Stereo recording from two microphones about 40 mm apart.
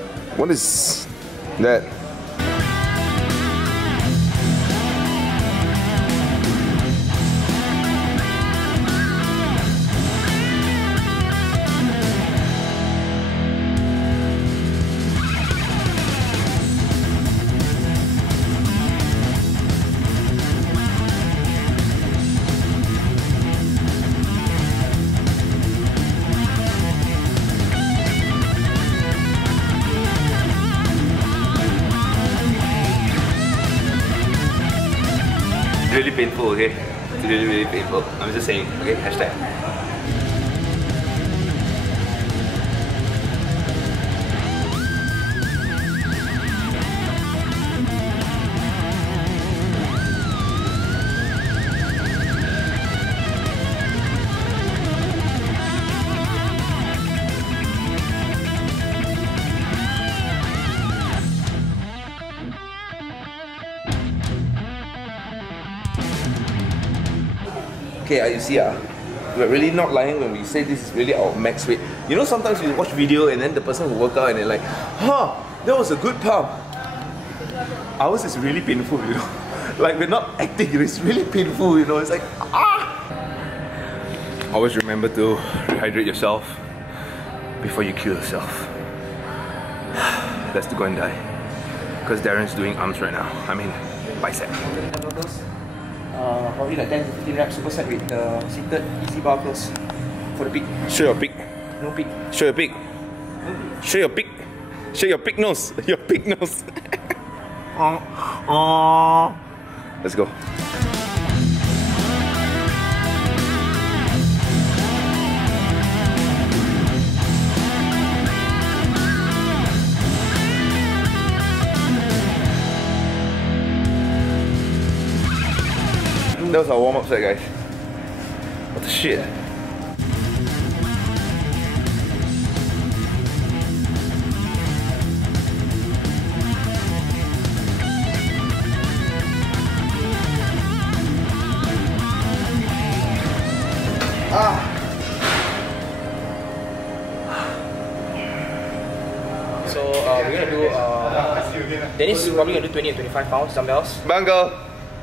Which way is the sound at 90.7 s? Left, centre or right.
Centre.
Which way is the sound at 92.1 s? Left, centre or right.
Centre.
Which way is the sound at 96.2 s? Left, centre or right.
Centre.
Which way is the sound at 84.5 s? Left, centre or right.
Centre.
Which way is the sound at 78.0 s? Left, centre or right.
Centre.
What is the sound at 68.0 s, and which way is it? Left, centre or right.
A man's voice, centre.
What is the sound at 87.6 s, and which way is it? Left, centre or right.
A man's voice, centre.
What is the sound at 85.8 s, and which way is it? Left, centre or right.
A man's voice, centre.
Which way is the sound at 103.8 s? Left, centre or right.
Centre.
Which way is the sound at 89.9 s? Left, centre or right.
Centre.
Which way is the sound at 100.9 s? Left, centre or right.
Centre.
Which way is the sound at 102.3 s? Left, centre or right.
Centre.